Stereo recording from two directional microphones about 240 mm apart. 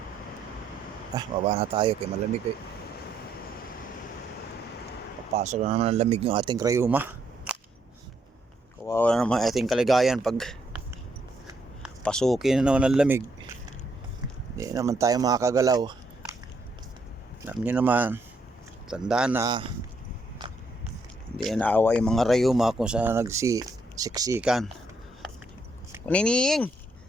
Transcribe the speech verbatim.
Ah, baba na tayo kay malamig eh. Papasok na naman ang lamig yung ating Crayuma. Kawawa na naman ating Kaligayan pag pasukin na naman ang lamig. Hindi naman tayo makakagalaw. Alam nyo naman, tanda na, hindi naawa yung mga Rayuma kung saan nagsisiksikan. Kunining!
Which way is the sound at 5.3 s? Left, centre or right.
Right.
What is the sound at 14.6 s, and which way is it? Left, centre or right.
Speech, centre.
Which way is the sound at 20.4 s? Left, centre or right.
Centre.